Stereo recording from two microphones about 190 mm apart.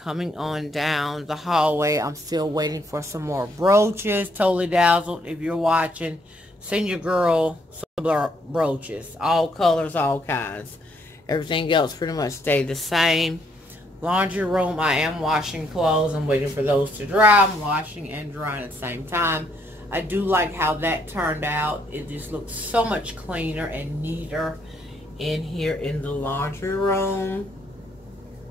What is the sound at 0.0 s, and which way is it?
Speech, centre (ahead or behind).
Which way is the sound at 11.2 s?
25° left (ahead or behind).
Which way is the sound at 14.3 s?
5° right (ahead or behind).